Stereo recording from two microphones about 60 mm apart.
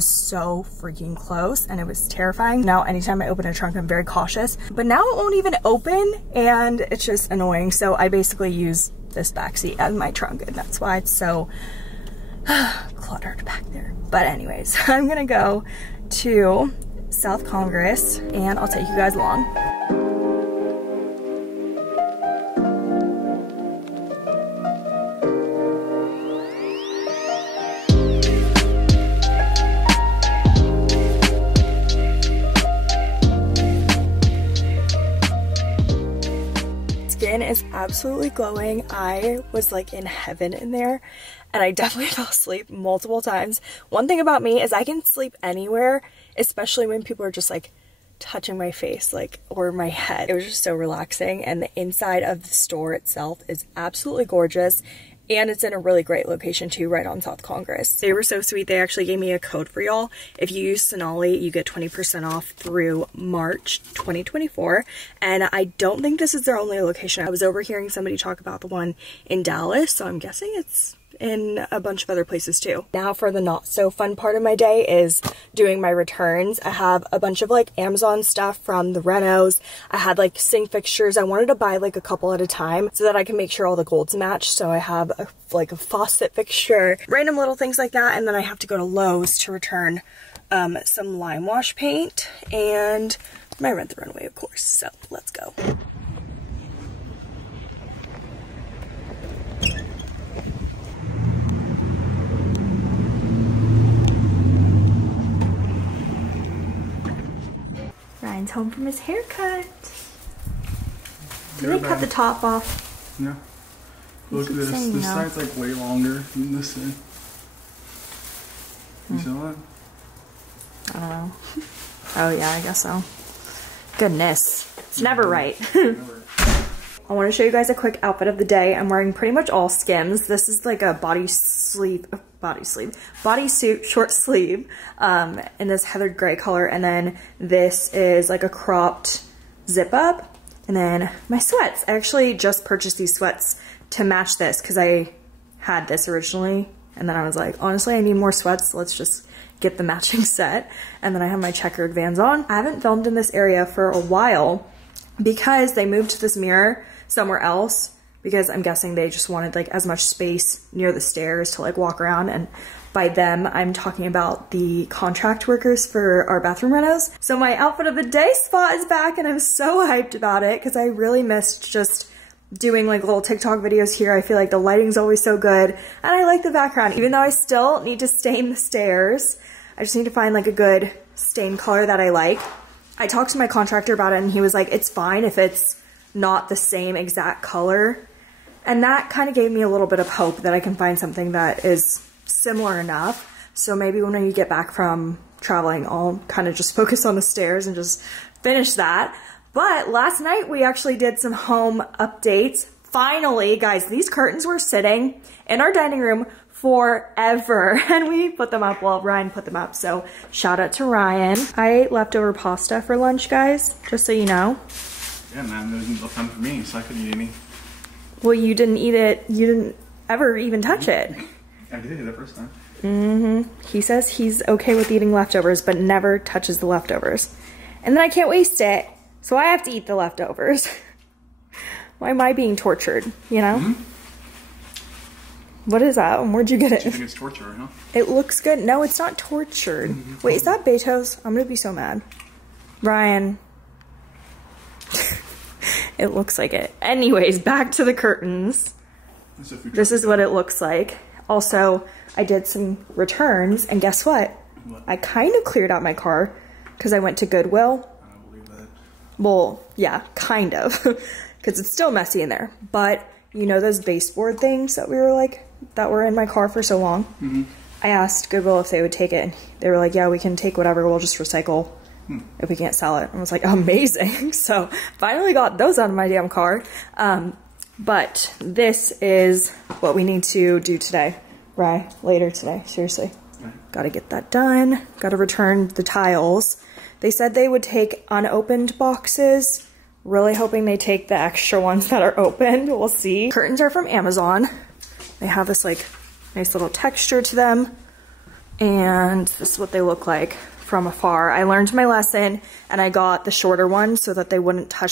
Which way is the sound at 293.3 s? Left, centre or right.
Right.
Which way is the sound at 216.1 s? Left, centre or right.
Centre.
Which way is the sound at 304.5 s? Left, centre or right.
Right.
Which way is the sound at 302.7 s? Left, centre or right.
Right.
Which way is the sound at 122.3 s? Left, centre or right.
Right.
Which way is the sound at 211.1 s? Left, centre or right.
Centre.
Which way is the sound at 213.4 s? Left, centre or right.
Right.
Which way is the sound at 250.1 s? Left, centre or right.
Right.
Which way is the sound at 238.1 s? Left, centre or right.
Right.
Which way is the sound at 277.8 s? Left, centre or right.
Right.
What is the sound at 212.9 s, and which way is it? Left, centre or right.
Speech, centre.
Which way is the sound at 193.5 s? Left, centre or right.
Right.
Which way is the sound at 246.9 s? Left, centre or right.
Right.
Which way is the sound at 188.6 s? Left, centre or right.
Right.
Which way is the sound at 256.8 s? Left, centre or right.
Right.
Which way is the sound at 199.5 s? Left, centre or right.
Right.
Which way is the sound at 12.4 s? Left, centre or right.
Centre.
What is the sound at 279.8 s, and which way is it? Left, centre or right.
A woman's voice, right.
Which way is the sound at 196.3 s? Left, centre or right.
Right.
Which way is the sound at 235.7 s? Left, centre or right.
Right.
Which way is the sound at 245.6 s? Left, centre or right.
Right.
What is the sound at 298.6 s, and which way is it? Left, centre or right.
Speech, right.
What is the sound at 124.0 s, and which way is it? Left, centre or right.
Speech, right.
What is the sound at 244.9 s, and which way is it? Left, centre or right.
Sneeze, right.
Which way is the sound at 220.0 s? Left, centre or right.
Right.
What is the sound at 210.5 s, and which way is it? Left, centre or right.
Speech, right.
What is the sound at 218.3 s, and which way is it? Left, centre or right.
A woman's voice, right.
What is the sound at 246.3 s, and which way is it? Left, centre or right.
A woman's voice, right.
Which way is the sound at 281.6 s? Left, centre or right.
Right.